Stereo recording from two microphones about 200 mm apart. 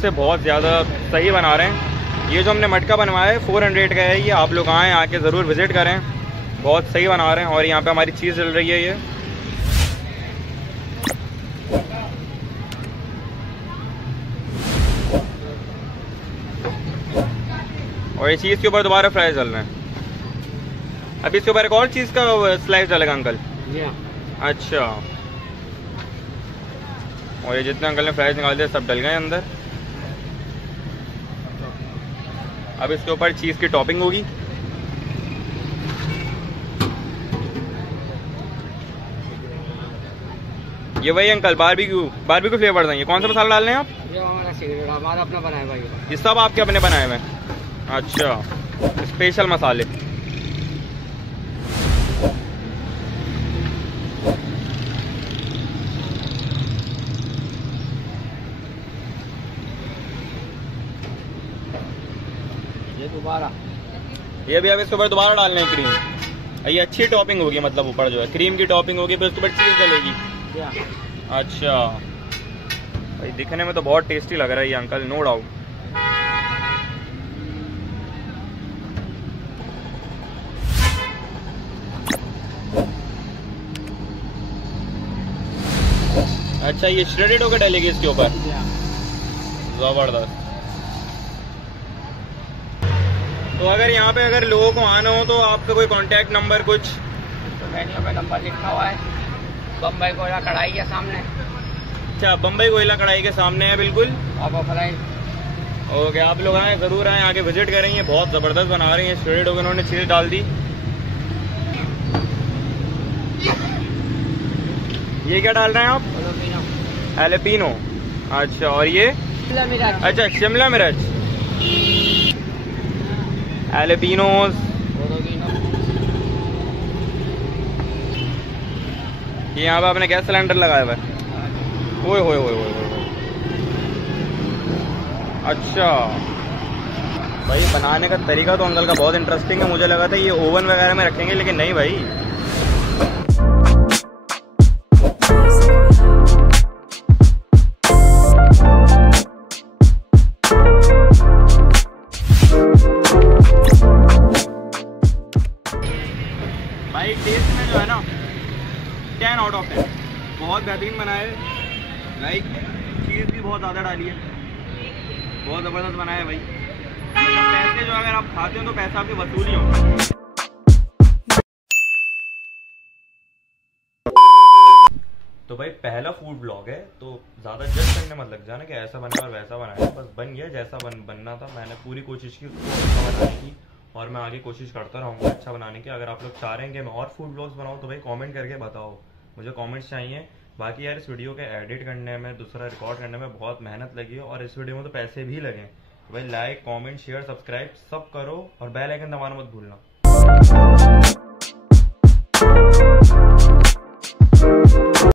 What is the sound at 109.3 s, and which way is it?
Speech, 35° right (ahead or behind).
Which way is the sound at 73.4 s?
10° right (ahead or behind).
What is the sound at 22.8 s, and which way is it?
Speech, 5° right (ahead or behind).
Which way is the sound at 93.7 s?
60° right (ahead or behind).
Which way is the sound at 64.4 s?
15° right (ahead or behind).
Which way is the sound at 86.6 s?
35° right (ahead or behind).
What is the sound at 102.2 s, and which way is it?
Speech, 60° right (ahead or behind).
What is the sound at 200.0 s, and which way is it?
Music, centre (ahead or behind).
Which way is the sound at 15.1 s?
Centre (ahead or behind).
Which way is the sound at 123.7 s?
5° right (ahead or behind).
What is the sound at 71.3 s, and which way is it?
Speech, 30° right (ahead or behind).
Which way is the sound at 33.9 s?
20° left (ahead or behind).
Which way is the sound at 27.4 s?
5° left (ahead or behind).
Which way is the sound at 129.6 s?
Centre (ahead or behind).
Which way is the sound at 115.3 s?
10° right (ahead or behind).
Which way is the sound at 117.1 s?
15° right (ahead or behind).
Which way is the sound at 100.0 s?
Centre (ahead or behind).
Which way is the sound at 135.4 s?
10° left (ahead or behind).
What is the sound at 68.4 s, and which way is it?
Speech, 30° right (ahead or behind).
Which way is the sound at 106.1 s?
60° right (ahead or behind).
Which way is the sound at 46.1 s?
Centre (ahead or behind).